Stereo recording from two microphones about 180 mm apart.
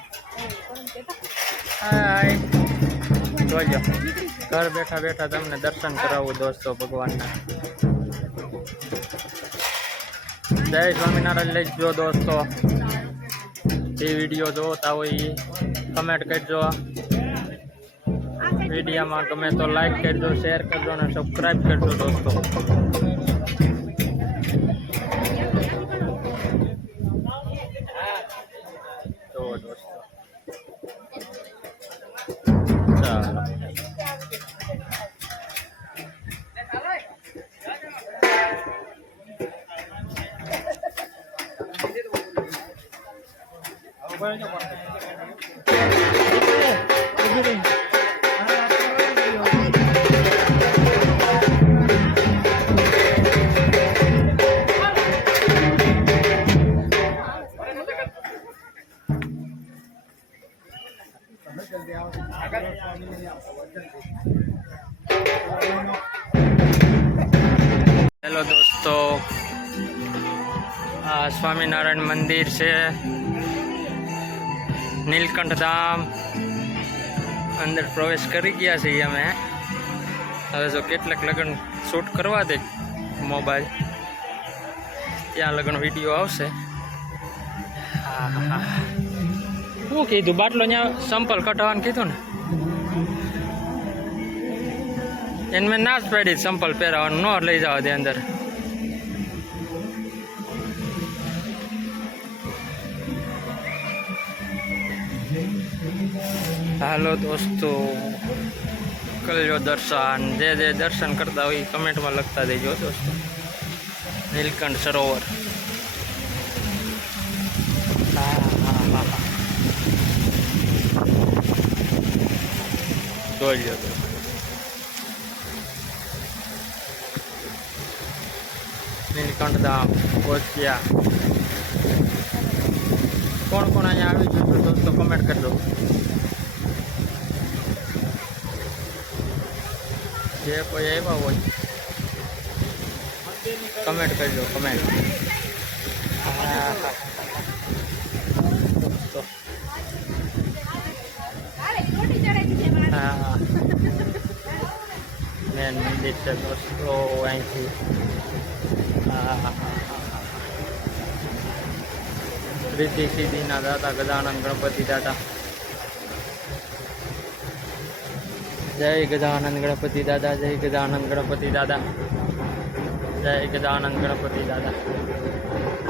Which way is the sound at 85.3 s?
5° left (ahead or behind).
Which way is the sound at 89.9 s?
50° right (ahead or behind).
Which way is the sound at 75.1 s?
5° right (ahead or behind).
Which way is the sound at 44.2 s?
20° right (ahead or behind).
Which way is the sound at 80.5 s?
5° left (ahead or behind).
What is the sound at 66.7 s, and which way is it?
Music, 70° left (ahead or behind).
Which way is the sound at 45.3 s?
80° left.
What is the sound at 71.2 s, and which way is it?
Speech, 15° right (ahead or behind).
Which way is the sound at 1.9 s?
20° right (ahead or behind).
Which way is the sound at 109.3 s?
5° left (ahead or behind).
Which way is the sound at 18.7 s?
10° left (ahead or behind).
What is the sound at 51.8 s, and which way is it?
Music, 70° left (ahead or behind).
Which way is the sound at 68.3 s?
Centre (ahead or behind).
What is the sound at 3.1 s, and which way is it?
Music, 65° left (ahead or behind).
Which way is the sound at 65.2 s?
65° left (ahead or behind).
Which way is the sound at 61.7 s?
50° left (ahead or behind).